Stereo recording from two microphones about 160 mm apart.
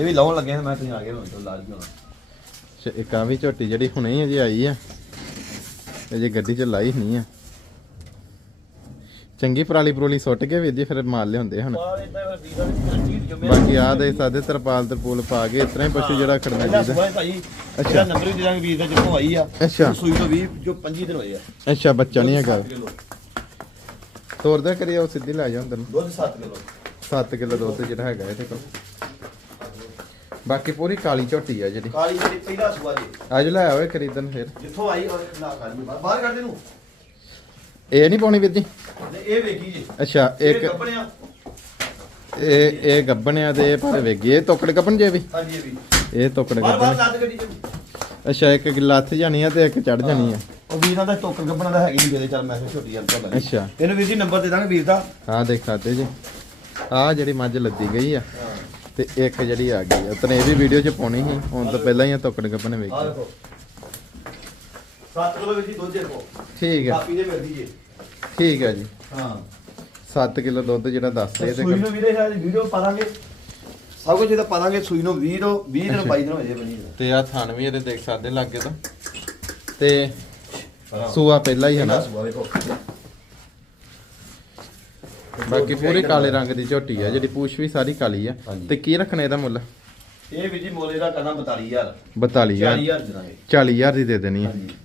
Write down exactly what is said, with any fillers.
ਇਹ ਵੀ ਲਾਉਣ ਲੱਗੇ ਮੈਂ ਤੁਸੀਂ ਆ ਗਏ ਹੁਣ ਤੋਂ ਲਾ ਦਿਓ। ਇੱਕ ਆ ਵੀ ਝੋਟੀ ਜਿਹੜੀ ਹੁਣੇ ਹੀ ਅਜੇ ਆਈ ਆ, ਅਜੇ ਗੱਡੀ 'ਚ ਲਾਈ ਨਹੀਂ ਆ। ਚੰਗੀ ਪਰਾਲੀ ਪਰੋਲੀ ਸੁੱਟ ਕੇ ਵੀਰ ਜੀ ਫਿਰ ਮਾਲ ਲਿਆਉਂਦੇ ਹਨ। ਬਾਕੀ ਆ ਦੇ ਸਾਦੇ ਤਰਪਾਲ ਤਰਪੂਲ ਪਾ ਕੇ ਇਸ ਤਰ੍ਹਾਂ ਹੀ ਪਸ਼ੂ ਜਿਹੜਾ ਖੜਨਾ ਚਾਹੀਦਾ। ਅੱਛਾ ਨੰਬਰ ਵੀ ਦੇ ਦਾਂਗੇ ਵੀਰ ਦਾ ਜਿੱਥੋਂ ਆਈ ਆ। ਅੱਛਾ ਸੂਈ ਤੋਂ ਵੀਹ ਜੋ ਪੰਜੀ ਦਿਨ ਹੋਏ ਆ। ਅੱਛਾ ਬੱਚਾ ਨਹੀਂ ਹੈਗਾ। ਤੋਰਦਾ ਕਰੀਏ ਉਹ ਸਿੱਧੀ ਲੈ ਜਾ ਅੰਦਰ ਨੂੰ। ਦੁੱਧ ਸੱਤ ਕਿਲੋ ਸੱਤ ਕਿਲੋ ਦੁੱਧ ਜਿਹੜਾ ਹੈਗਾ ਇਹਦੇ ਕੋਲ। ਬਾਕੀ ਪੂਰੀ ਕਾਲੀ ਝੋਟੀ ਆ ਜਿਹੜੀ ਕਾਲੀ ਜਿਹੜੀ ਪਹਿਲਾ ਸੂਆ ਜੀ। ਅੱਜ ਲੈ ਆਵੇ ਖਰੀਦਣ ਫਿਰ ਜਿੱਥੋਂ ਆਈ ਔਰ ਨਾ ਕਾਲੀ ਬਾਹਰ ਕੱਢ ਦੇ ਨੂੰ। ਇਹ ਨਹੀਂ ਪਾਉਣੀ ਵੀਰ ਜੀ ਇਹ ਵੇਗੀ ਜੀ। ਅੱਛਾ ਇੱਕ ਗੱਬਣਿਆ ਇਹ ਇਹ ਗੱਬਣਿਆ ਤੇ ਪਰ ਵੇਗੀ ਇਹ ਤੋਕੜ ਗੱਬਣ ਜੇ ਵੀ। ਹਾਂਜੀ ਇਹ ਵੀ ਇਹ ਤੋਕੜ ਗੱਬਣ। ਅੱਛਾ ਇੱਕ ਲੱਥ ਜਾਣੀ ਆ ਤੇ ਇੱਕ ਚੜ ਜਾਣੀ ਆ। ਉਹ ਵੀਰਾਂ ਦਾ ਤੋਕੜ ਗੱਬਣਾ ਦਾ ਹੈਗੀ ਨਹੀਂ ਦੇ ਚੱਲ ਮੈਂ ਛੋਟੀ ਜਨ ਤੋਂ ਲੈ। ਅੱਛਾ ਇਹਨੂੰ ਵੀਰ ਜੀ ਨੰਬਰ ਦੇ ਦਾਂਗੇ ਵੀਰ ਦਾ। ਹਾਂ ਦੇਖ ਸਕਦੇ ਜੀ ਆਹ ਜਿਹੜੀ ਮੱਝ ਲੱਦੀ ਗਈ ਆ ਤੇ ਇੱਕ ਜਿਹੜੀ ਆ ਗਈ ਆ ਤਨੇ ਇਹ ਵੀ ਵੀਡੀਓ 'ਚ ਪਾਉਣੀ ਸੀ ਹੁਣ ਤੋਂ ਪਹਿਲਾਂ ਹੀ ਤੋਕੜ ਗੱਬਣ ਵੇਖੀ। ਆ ਦੇਖੋ ਸੱਤ ਕਿਲੋ ਵੀਰ ਜੀ ਦੁੱਧ ਦੇਖੋ। ਠੀਕ ਹੈ ਕਾਪੀ ਦੇ ਮਿਲਦੀ ਜੀ। ਠੀਕ ਹੈ ਜੀ ਹਾਂ ਸੱਤ ਕਿਲੋ ਦੁੱਧ ਜਿਹੜਾ ਦੱਸ ਰਹੇ ਤੇ ਸੂਈ ਨੂੰ ਵੀਰੇ ਵੀਡੀਓ ਪਾ ਦਾਂਗੇ ਸਭ ਕੁਝ ਇਹਦਾ ਪਾ ਦਾਂਗੇ। ਸੂਈ ਨੂੰ ਵੀਹ ਤੋਂ ਵੀਹ ਦਿਨ ਬਾਈ ਦਿਨ ਹੋ ਜੇ ਬਣੀ ਤੇ ਆ ਥਣ ਵੀ ਇਹਦੇ ਦੇਖ ਸਕਦੇ ਲੱਗੇ ਤਾਂ ਤੇ ਸੂਆ ਪਹਿਲਾਂ ਹੀ ਹੈ ਨਾ ਸੂਆ ਦੇਖੋ। ਬਾਕੀ ਪੂਰੀ ਕਾਲੇ ਰੰਗ ਦੀ ਝੋਟੀ ਆ ਜਿਹੜੀ ਪੂਛ ਵੀ ਸਾਰੀ ਕਾਲੀ ਆ। ਤੇ ਕੀ ਰੱਖਣਾ ਇਹਦਾ ਮੁੱਲ? ਇਹ ਵੀ ਜੀ ਮੁੱਲ ਇਹਦਾ ਕਰਨਾ ਬਤਾਲੀ ਹਜ਼ਾਰ। ਬਤਾਲੀ ਹਜ਼ਾਰ ਚਾਲੀ ਹਜ਼ਾਰ ਦੀ ਦੇ ਦੇਣੀ ਹੈ।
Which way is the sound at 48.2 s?
35° left (ahead or behind).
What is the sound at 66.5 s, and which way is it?
Speech, 20° left (ahead or behind).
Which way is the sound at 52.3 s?
40° right (ahead or behind).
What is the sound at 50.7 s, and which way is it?
Speech, 10° right (ahead or behind).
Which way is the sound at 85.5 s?
20° left (ahead or behind).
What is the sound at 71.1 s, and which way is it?
Speech, 20° left (ahead or behind).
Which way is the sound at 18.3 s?
45° right (ahead or behind).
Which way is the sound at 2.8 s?
30° left (ahead or behind).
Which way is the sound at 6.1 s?
25° left (ahead or behind).